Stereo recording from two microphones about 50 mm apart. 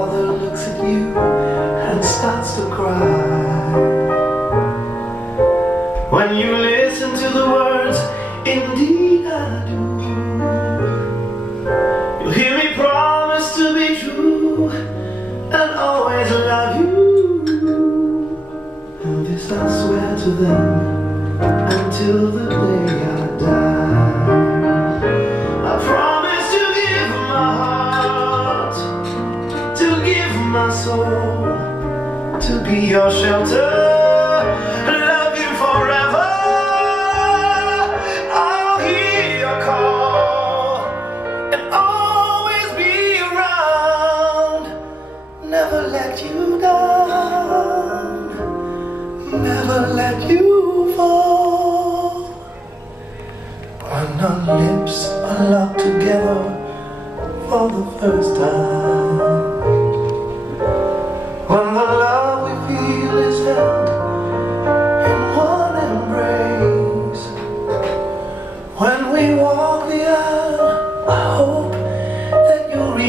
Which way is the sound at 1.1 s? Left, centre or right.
Left.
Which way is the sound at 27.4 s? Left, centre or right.
Left.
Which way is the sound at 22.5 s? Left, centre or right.
Left.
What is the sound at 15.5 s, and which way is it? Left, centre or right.
Music, left.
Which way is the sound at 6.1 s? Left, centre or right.
Left.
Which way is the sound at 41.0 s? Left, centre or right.
Right.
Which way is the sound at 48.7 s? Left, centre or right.
Right.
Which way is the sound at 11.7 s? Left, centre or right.
Left.